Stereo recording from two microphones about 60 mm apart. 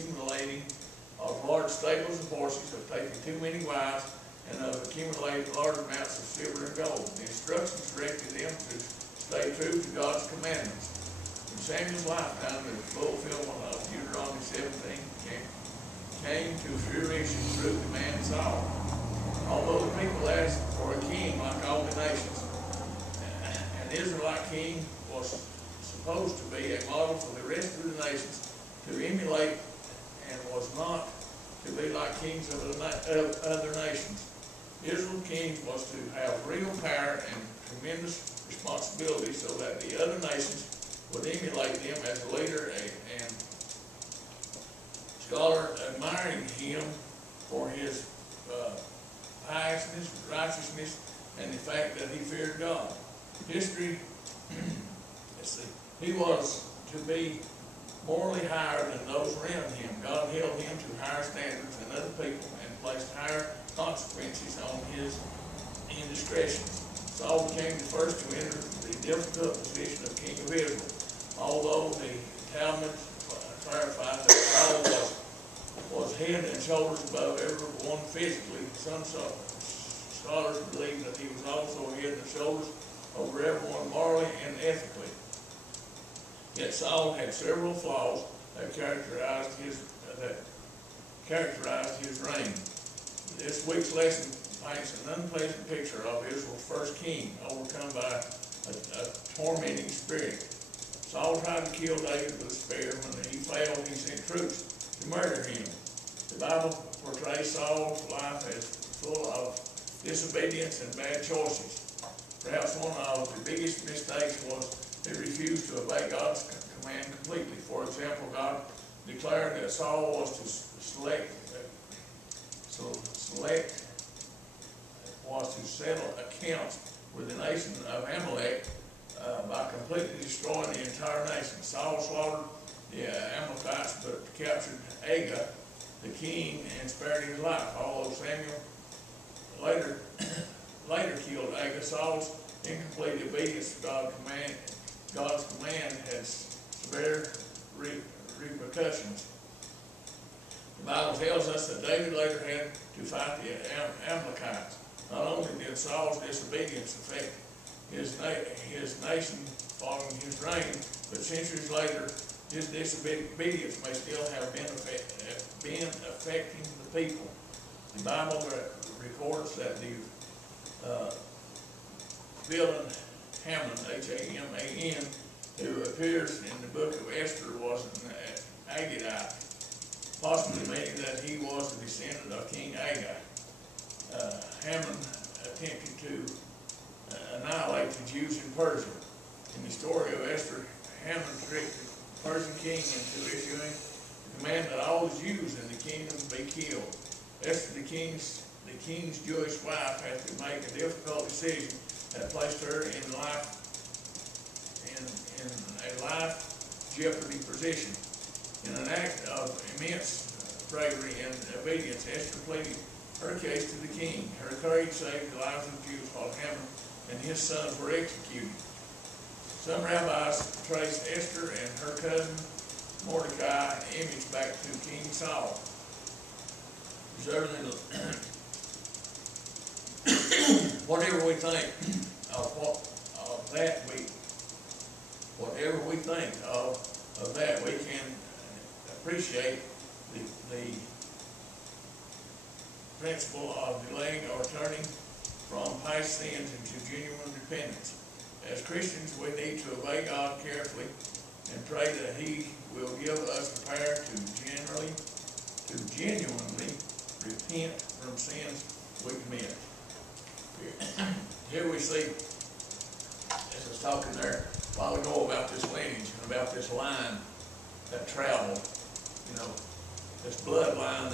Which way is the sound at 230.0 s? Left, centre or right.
Centre.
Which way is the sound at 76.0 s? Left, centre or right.
Centre.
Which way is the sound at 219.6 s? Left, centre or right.
Centre.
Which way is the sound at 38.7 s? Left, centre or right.
Centre.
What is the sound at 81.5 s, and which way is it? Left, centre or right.
Speech, centre.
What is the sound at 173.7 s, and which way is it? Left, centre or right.
Speech, centre.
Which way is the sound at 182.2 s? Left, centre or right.
Centre.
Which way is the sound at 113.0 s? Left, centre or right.
Centre.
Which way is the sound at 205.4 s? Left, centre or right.
Centre.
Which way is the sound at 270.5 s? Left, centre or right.
Centre.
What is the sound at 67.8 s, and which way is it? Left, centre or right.
Speech, centre.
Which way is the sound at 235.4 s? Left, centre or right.
Centre.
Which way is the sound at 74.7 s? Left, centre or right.
Centre.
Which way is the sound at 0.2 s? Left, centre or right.
Centre.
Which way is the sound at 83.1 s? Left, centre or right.
Centre.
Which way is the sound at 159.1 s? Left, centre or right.
Centre.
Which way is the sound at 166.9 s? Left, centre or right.
Centre.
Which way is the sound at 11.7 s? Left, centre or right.
Centre.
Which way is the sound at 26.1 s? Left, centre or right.
Centre.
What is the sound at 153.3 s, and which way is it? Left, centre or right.
A man's voice, centre.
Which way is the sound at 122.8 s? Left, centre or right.
Centre.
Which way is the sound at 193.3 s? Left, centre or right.
Centre.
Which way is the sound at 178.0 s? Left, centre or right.
Centre.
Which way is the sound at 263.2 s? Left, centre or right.
Centre.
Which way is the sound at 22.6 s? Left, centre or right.
Centre.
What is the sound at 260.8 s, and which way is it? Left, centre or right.
Speech, centre.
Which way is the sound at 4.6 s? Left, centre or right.
Centre.